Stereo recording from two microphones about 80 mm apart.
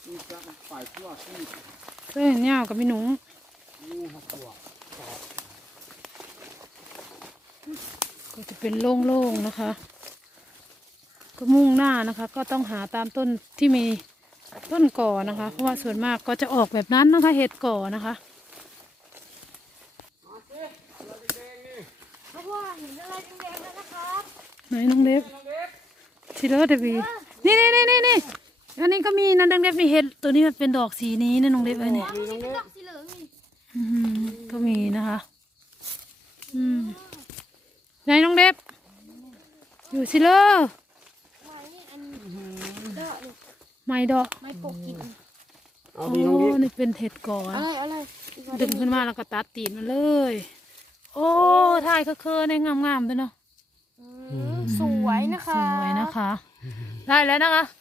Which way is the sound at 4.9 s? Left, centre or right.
Centre.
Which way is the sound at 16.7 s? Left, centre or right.
Left.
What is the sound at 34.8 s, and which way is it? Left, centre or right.
Speech, centre.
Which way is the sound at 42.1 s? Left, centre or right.
Centre.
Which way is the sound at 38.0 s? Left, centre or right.
Centre.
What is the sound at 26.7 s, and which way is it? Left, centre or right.
Speech, right.